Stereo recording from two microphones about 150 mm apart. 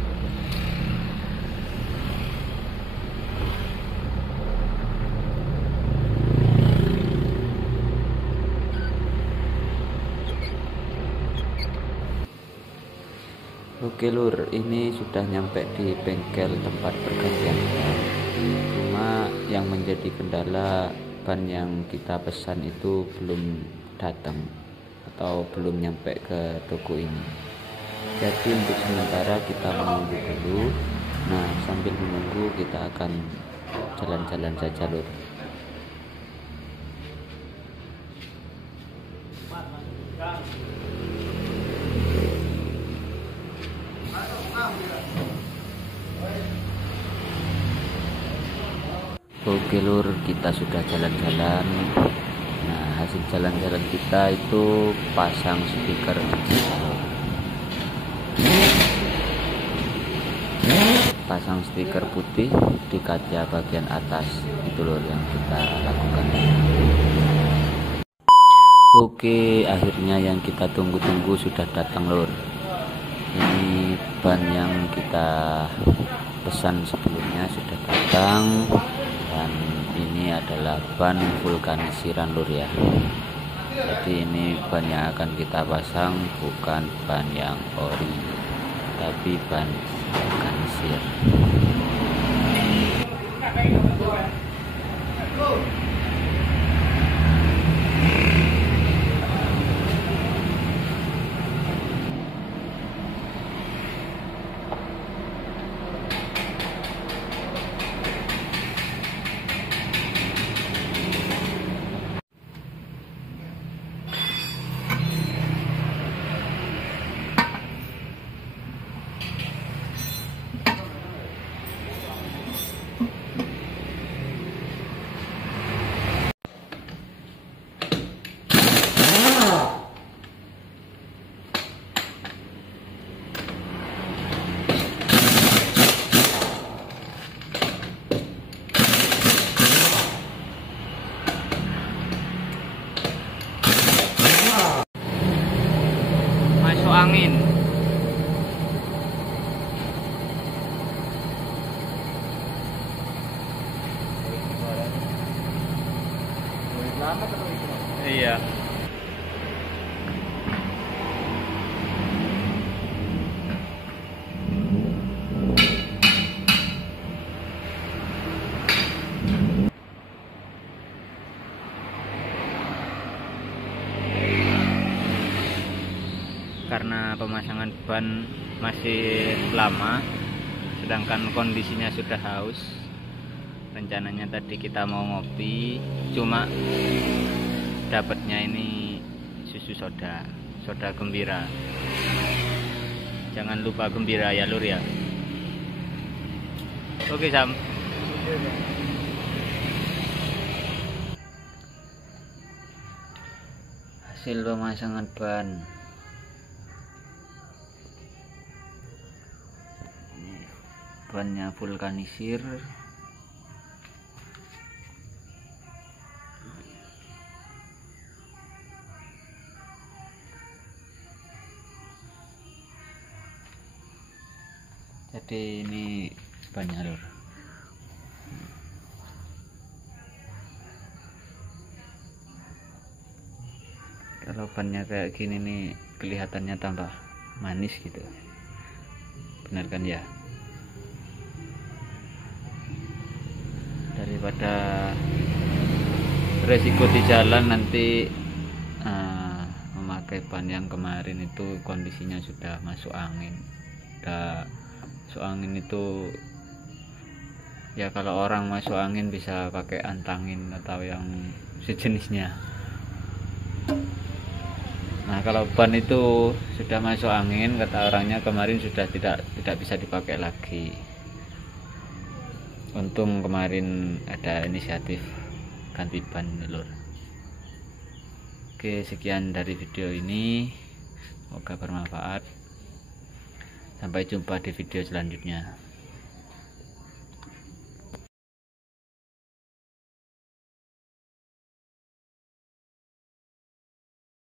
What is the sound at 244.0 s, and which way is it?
Vehicle, centre (ahead or behind).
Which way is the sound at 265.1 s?
Centre (ahead or behind).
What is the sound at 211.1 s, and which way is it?
Speech, 15° right (ahead or behind).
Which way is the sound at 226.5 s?
5° left (ahead or behind).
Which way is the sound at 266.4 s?
Centre (ahead or behind).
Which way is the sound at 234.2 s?
10° right (ahead or behind).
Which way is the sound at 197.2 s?
Centre (ahead or behind).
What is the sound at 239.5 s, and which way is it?
Speech, 5° right (ahead or behind).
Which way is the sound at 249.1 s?
Centre (ahead or behind).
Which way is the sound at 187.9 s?
5° right (ahead or behind).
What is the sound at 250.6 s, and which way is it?
Speech, centre (ahead or behind).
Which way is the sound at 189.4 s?
10° right (ahead or behind).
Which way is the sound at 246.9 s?
Centre (ahead or behind).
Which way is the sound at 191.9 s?
90° right.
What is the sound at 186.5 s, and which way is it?
Speech, 90° right.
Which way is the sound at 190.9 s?
5° right (ahead or behind).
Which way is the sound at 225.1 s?
Centre (ahead or behind).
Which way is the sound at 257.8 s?
Centre (ahead or behind).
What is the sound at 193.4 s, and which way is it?
Speech, centre (ahead or behind).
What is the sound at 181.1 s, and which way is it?
Speech, centre (ahead or behind).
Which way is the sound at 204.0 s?
Centre (ahead or behind).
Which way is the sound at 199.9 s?
90° right.